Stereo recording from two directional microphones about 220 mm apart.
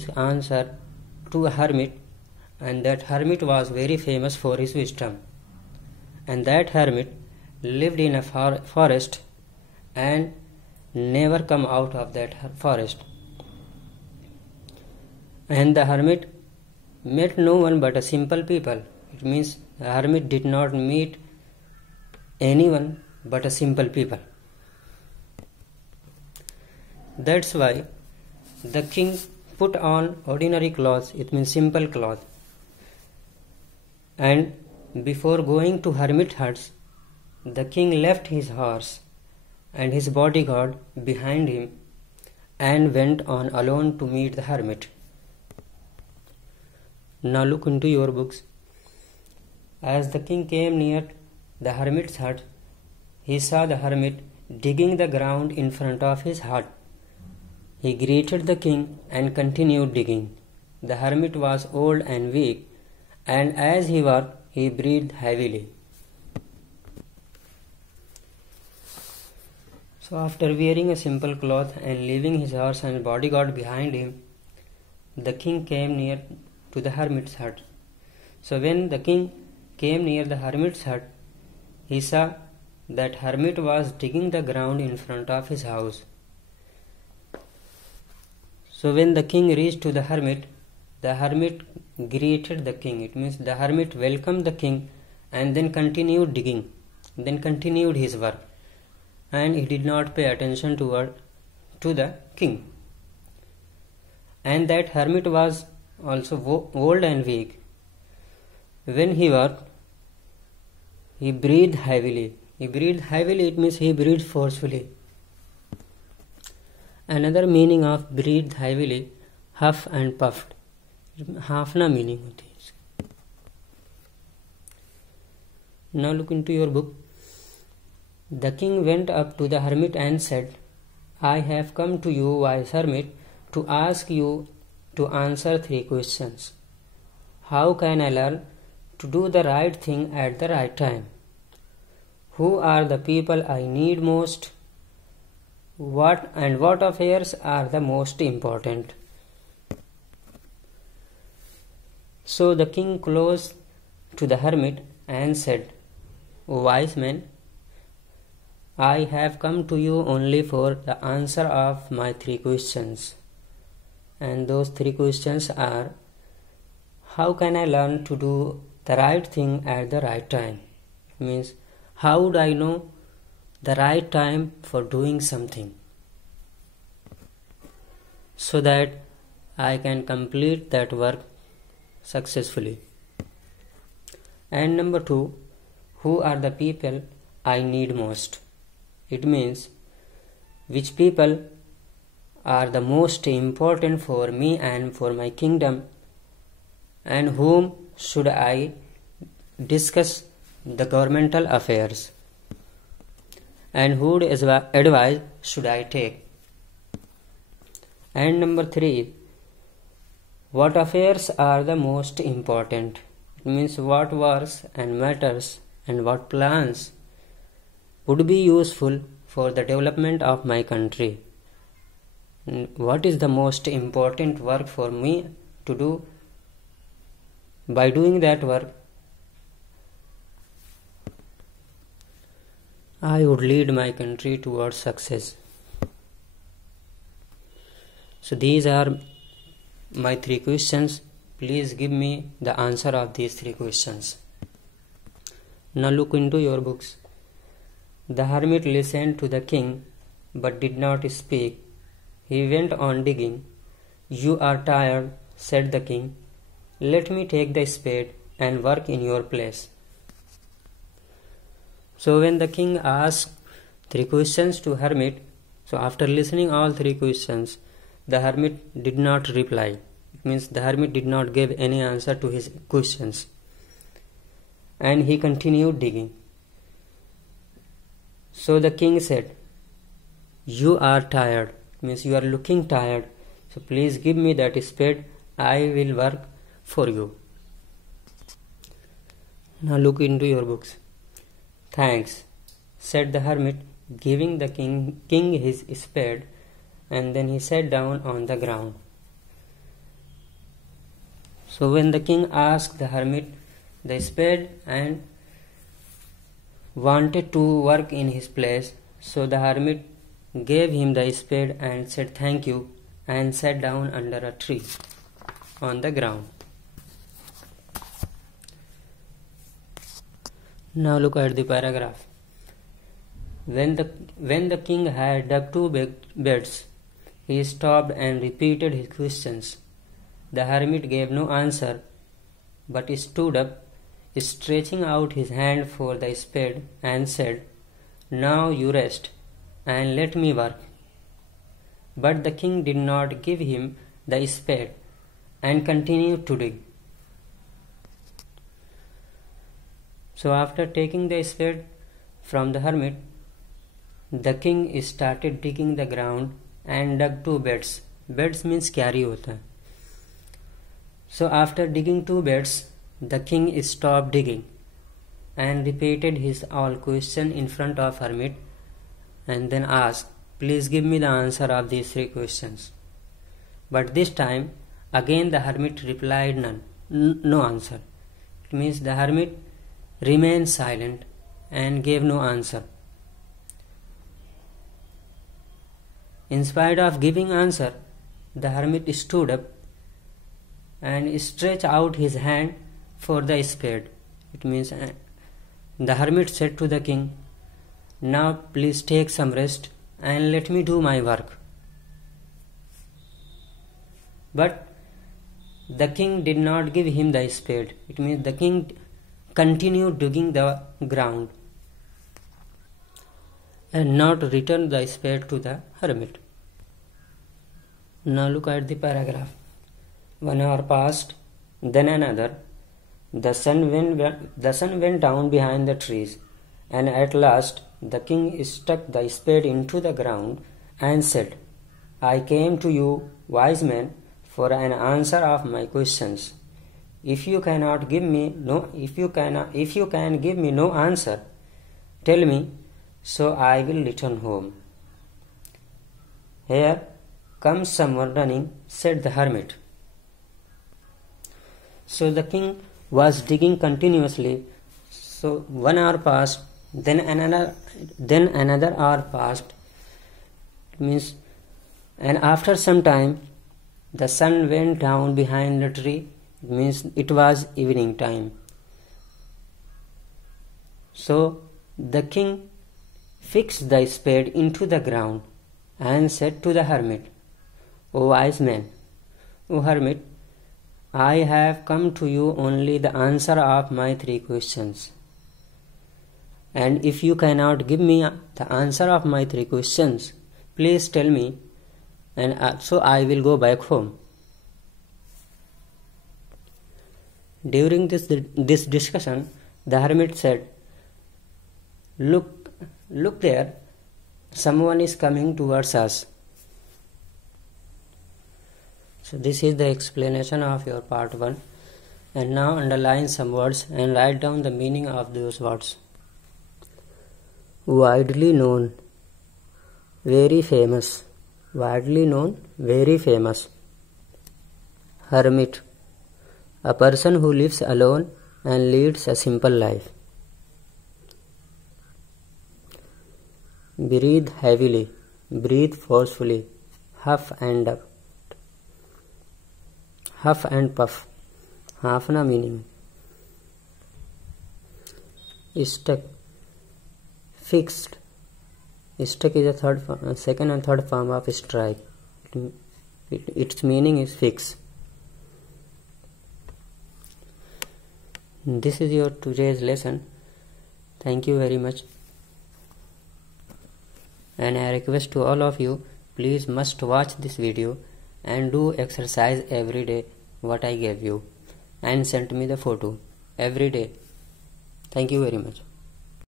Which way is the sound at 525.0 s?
10° left (ahead or behind).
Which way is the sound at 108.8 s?
30° left (ahead or behind).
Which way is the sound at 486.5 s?
25° left (ahead or behind).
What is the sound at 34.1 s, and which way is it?
Speech, 30° left (ahead or behind).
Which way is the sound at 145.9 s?
30° left (ahead or behind).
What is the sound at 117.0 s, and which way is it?
Speech, 30° left (ahead or behind).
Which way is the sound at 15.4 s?
30° left (ahead or behind).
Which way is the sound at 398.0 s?
30° left (ahead or behind).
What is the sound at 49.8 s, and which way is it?
Speech, 30° left (ahead or behind).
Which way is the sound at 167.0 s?
30° left (ahead or behind).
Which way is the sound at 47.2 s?
30° left (ahead or behind).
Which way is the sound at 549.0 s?
15° left (ahead or behind).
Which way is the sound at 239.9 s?
30° left (ahead or behind).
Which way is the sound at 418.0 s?
30° left (ahead or behind).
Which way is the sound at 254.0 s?
30° left (ahead or behind).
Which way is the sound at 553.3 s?
15° left (ahead or behind).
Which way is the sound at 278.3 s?
30° left (ahead or behind).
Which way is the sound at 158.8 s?
30° left (ahead or behind).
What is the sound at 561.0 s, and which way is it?
Speech, 20° left (ahead or behind).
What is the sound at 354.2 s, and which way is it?
Speech, 30° left (ahead or behind).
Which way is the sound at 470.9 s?
25° left (ahead or behind).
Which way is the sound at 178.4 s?
30° left (ahead or behind).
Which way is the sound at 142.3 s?
30° left (ahead or behind).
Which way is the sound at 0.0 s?
30° left (ahead or behind).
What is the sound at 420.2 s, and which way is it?
Speech, 30° left (ahead or behind).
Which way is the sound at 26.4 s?
30° left (ahead or behind).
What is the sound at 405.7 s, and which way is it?
Speech, 35° left (ahead or behind).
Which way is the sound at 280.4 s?
30° left (ahead or behind).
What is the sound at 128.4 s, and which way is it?
Speech, 30° left (ahead or behind).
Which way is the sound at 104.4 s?
30° left (ahead or behind).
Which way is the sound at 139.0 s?
25° left (ahead or behind).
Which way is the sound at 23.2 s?
30° left (ahead or behind).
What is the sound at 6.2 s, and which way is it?
A man's voice, 30° left (ahead or behind).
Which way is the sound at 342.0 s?
30° left (ahead or behind).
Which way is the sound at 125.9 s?
30° left (ahead or behind).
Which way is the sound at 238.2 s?
25° left (ahead or behind).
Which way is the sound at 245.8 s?
30° left (ahead or behind).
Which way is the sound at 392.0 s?
30° left (ahead or behind).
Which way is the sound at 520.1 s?
10° left (ahead or behind).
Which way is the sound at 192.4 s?
30° left (ahead or behind).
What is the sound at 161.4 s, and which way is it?
Speech, 30° left (ahead or behind).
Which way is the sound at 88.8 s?
25° left (ahead or behind).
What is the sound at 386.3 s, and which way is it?
Speech, 35° left (ahead or behind).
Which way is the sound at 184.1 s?
25° left (ahead or behind).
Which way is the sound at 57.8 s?
25° left (ahead or behind).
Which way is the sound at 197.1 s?
30° left (ahead or behind).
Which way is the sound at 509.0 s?
30° left (ahead or behind).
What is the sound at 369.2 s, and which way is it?
Speech, 30° left (ahead or behind).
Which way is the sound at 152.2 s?
25° left (ahead or behind).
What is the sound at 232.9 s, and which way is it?
Speech, 25° left (ahead or behind).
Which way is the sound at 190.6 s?
30° left (ahead or behind).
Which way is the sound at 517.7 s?
15° left (ahead or behind).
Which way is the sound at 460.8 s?
25° left (ahead or behind).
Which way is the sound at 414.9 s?
30° left (ahead or behind).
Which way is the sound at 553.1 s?
15° left (ahead or behind).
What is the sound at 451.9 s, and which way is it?
Speech, 25° left (ahead or behind).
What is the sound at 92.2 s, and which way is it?
A man's voice, 30° left (ahead or behind).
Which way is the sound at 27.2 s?
30° left (ahead or behind).